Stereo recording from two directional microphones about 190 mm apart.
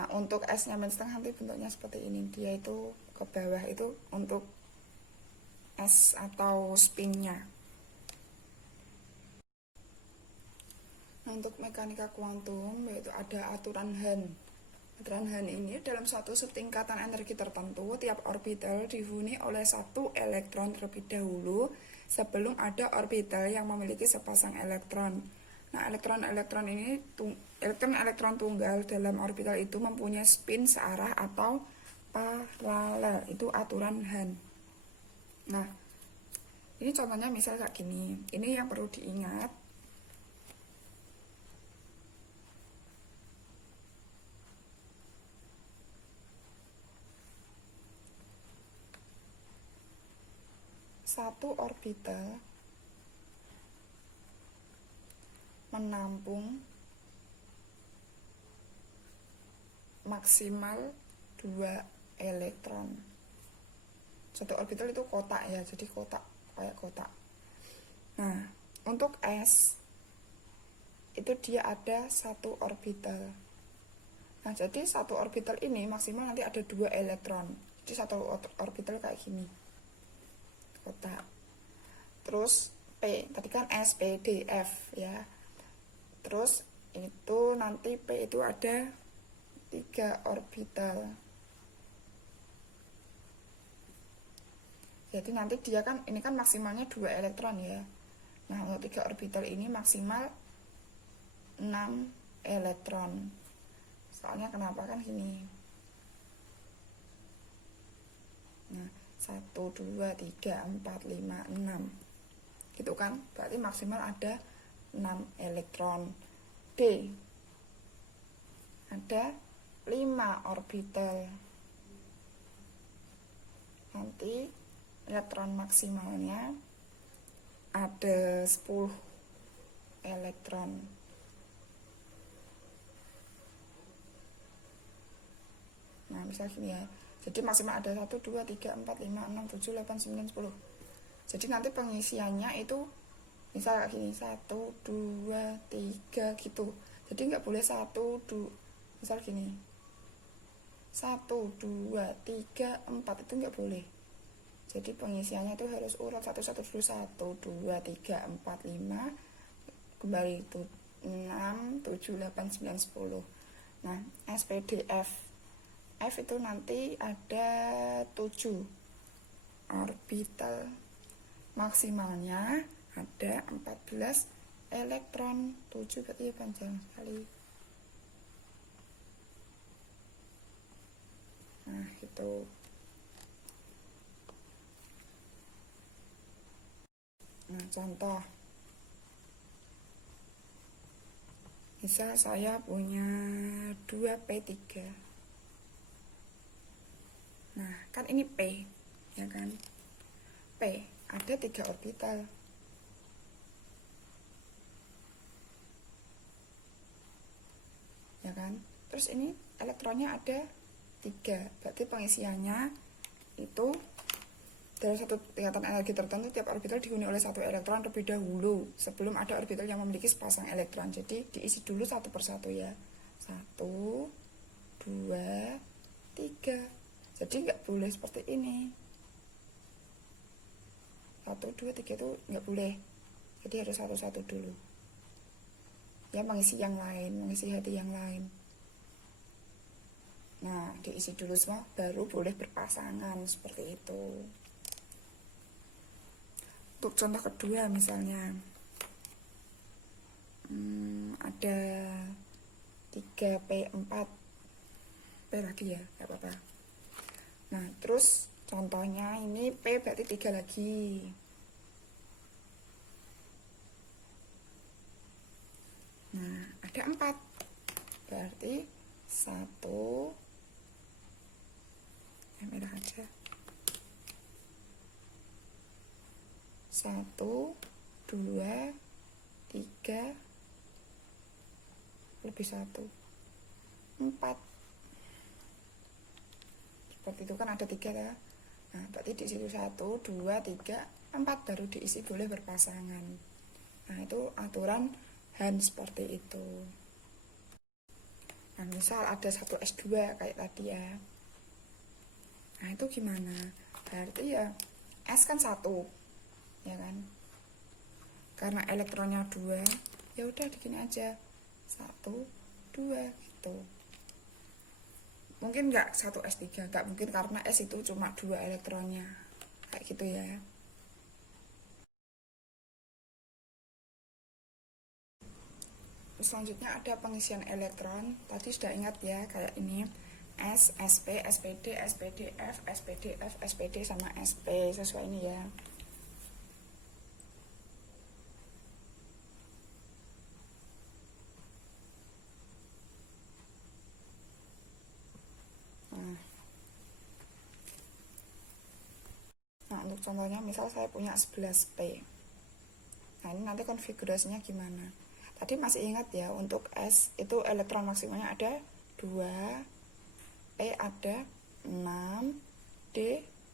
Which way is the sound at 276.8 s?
45° right (ahead or behind).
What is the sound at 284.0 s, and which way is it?
Speech, 50° right (ahead or behind).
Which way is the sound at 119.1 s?
45° right (ahead or behind).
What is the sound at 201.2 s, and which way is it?
Speech, 50° right (ahead or behind).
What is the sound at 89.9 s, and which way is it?
A woman's voice, 45° right (ahead or behind).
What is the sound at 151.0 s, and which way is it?
Speech, 50° right (ahead or behind).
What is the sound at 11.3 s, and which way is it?
A woman's voice, 45° right (ahead or behind).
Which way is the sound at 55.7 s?
45° right (ahead or behind).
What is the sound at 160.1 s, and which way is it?
Speech, 45° right (ahead or behind).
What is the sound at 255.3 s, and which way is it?
A woman's voice, 55° right (ahead or behind).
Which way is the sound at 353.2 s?
45° right (ahead or behind).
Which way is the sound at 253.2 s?
40° right (ahead or behind).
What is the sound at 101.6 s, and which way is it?
A woman's voice, 45° right (ahead or behind).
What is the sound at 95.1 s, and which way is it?
A woman's voice, 50° right (ahead or behind).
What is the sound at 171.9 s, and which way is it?
Speech, 45° right (ahead or behind).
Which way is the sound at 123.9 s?
45° right (ahead or behind).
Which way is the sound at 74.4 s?
45° right (ahead or behind).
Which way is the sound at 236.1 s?
45° right (ahead or behind).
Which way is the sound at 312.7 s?
50° right (ahead or behind).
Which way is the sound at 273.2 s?
25° right (ahead or behind).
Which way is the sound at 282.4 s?
45° right (ahead or behind).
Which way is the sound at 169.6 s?
55° right (ahead or behind).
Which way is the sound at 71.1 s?
45° right (ahead or behind).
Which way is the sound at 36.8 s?
50° right (ahead or behind).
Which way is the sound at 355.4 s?
45° right (ahead or behind).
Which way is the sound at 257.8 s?
50° right (ahead or behind).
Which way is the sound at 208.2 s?
50° right (ahead or behind).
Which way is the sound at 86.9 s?
45° right (ahead or behind).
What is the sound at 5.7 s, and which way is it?
A woman's voice, 50° right (ahead or behind).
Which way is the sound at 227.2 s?
45° right (ahead or behind).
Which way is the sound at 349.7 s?
40° right (ahead or behind).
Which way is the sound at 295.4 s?
45° right (ahead or behind).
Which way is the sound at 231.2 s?
45° right (ahead or behind).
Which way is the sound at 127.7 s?
50° right (ahead or behind).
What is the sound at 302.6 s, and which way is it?
A woman's voice, 50° right (ahead or behind).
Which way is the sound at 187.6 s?
50° right (ahead or behind).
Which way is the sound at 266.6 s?
50° right (ahead or behind).